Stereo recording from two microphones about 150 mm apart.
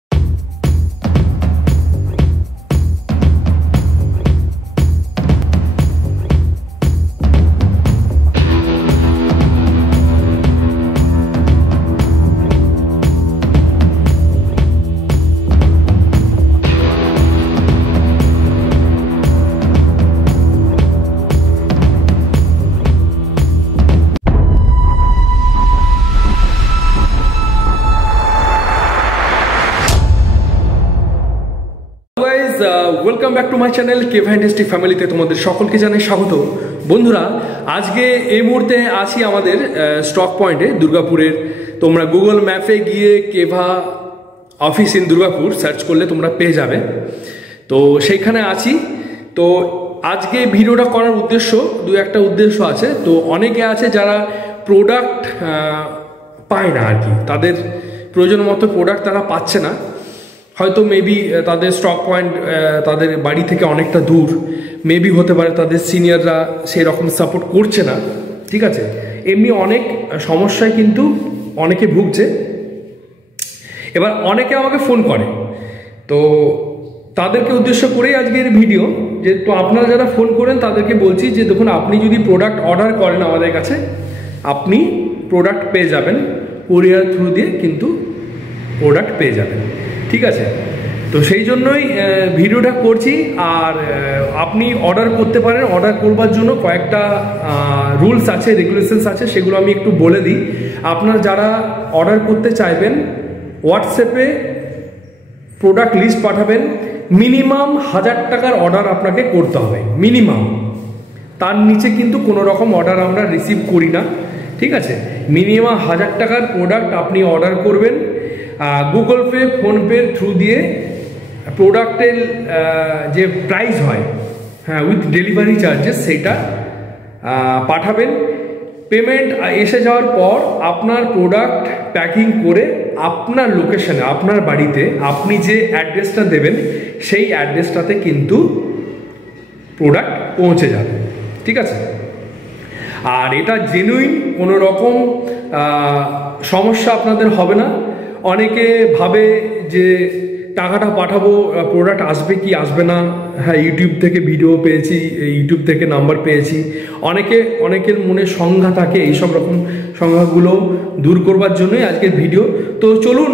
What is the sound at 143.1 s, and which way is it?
A man's voice, 10° right (ahead or behind).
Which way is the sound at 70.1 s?
15° right (ahead or behind).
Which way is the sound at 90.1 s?
15° right (ahead or behind).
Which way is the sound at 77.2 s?
10° right (ahead or behind).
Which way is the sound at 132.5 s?
10° right (ahead or behind).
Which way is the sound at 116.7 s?
10° right (ahead or behind).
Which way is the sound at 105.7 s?
15° right (ahead or behind).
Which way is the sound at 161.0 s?
10° right (ahead or behind).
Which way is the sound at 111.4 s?
15° right (ahead or behind).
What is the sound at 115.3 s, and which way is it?
A man's voice, 10° right (ahead or behind).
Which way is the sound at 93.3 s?
15° right (ahead or behind).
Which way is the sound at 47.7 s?
5° right (ahead or behind).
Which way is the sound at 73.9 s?
10° right (ahead or behind).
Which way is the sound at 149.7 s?
10° right (ahead or behind).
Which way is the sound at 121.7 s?
10° right (ahead or behind).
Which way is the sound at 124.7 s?
10° right (ahead or behind).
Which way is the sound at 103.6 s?
20° right (ahead or behind).